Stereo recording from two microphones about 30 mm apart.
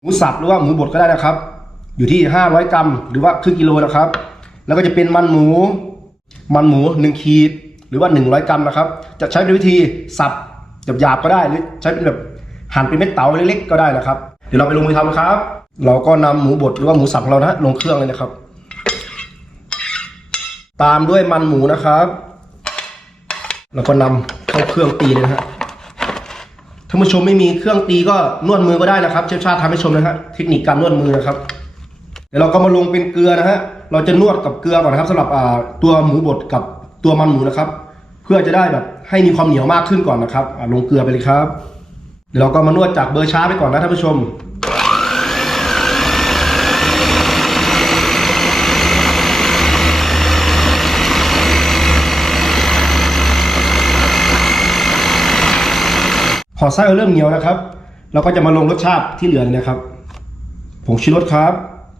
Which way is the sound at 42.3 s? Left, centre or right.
Centre.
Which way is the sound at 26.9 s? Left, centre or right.
Centre.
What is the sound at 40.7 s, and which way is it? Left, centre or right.
A man's voice, centre.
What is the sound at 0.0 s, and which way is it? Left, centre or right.
A man's voice, centre.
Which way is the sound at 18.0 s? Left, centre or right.
Left.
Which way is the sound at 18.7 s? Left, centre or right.
Left.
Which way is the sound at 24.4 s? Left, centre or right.
Centre.